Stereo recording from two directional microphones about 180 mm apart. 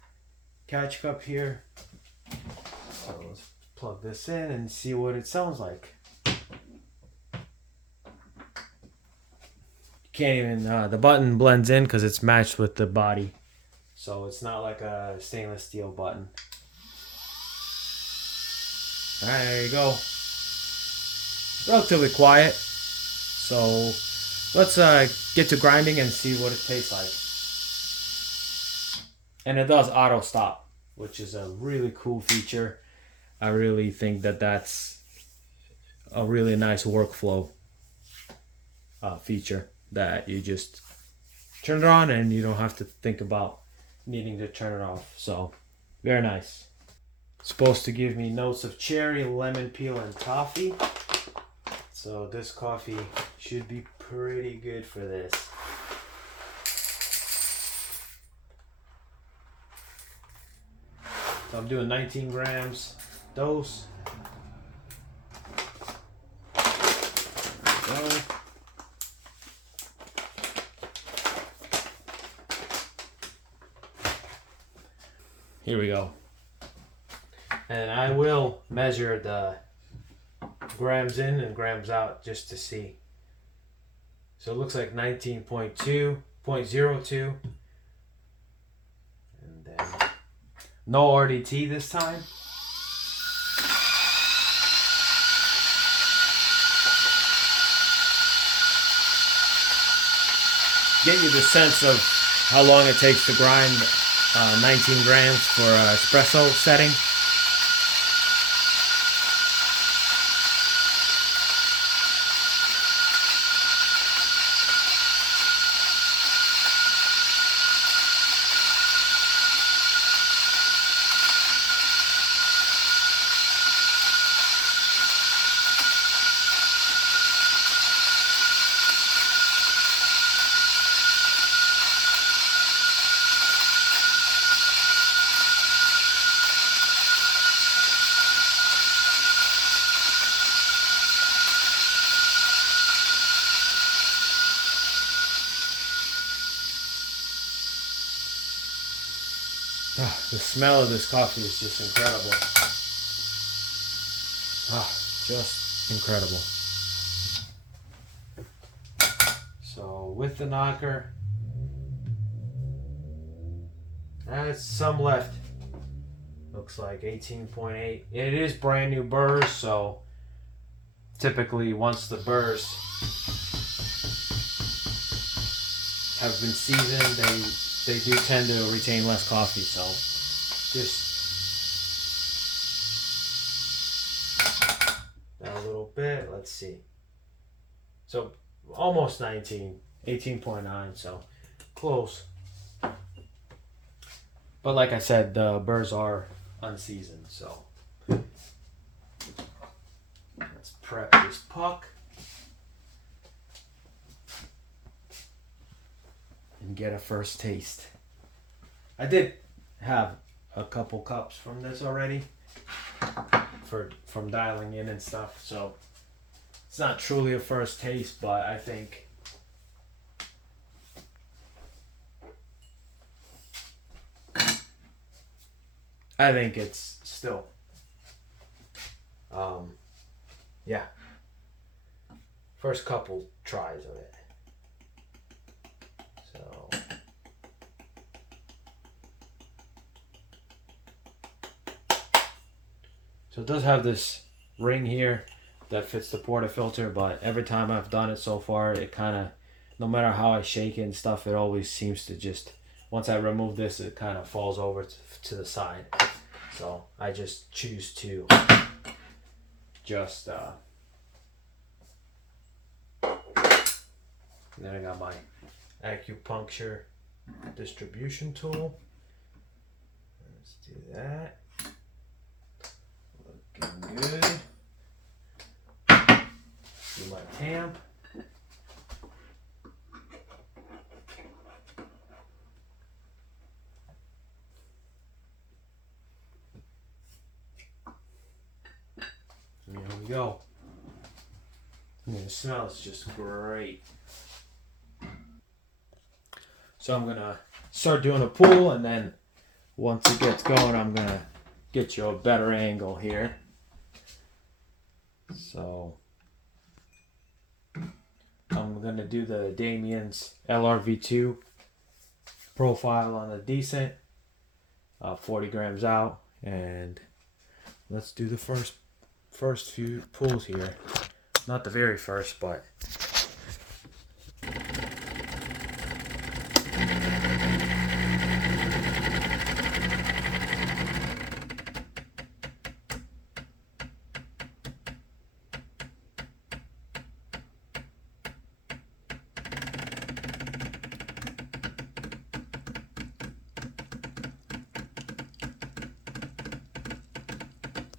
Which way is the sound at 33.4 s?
65° right (ahead or behind).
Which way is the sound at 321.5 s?
25° left (ahead or behind).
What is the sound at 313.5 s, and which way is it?
Speech, 30° left (ahead or behind).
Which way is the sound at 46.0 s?
55° right (ahead or behind).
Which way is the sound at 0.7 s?
45° right (ahead or behind).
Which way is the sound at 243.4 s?
30° right (ahead or behind).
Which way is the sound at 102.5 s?
60° right (ahead or behind).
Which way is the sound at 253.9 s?
30° right (ahead or behind).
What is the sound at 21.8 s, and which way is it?
Speech, 65° right (ahead or behind).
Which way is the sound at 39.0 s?
60° right (ahead or behind).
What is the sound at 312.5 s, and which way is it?
Speech, 45° left (ahead or behind).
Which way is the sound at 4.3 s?
30° right (ahead or behind).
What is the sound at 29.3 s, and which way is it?
Speech, 45° right (ahead or behind).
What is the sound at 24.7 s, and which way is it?
Speech, 65° right (ahead or behind).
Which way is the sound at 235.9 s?
10° right (ahead or behind).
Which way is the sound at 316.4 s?
50° left (ahead or behind).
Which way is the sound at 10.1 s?
45° right (ahead or behind).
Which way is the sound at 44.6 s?
50° right (ahead or behind).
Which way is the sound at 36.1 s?
65° right (ahead or behind).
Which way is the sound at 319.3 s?
30° left (ahead or behind).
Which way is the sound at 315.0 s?
35° left (ahead or behind).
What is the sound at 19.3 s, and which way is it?
Speech, 50° right (ahead or behind).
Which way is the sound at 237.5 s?
10° right (ahead or behind).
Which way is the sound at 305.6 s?
30° left (ahead or behind).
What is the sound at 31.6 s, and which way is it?
Speech, 40° right (ahead or behind).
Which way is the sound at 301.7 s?
30° left (ahead or behind).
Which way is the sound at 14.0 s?
30° right (ahead or behind).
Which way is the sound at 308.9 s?
25° left (ahead or behind).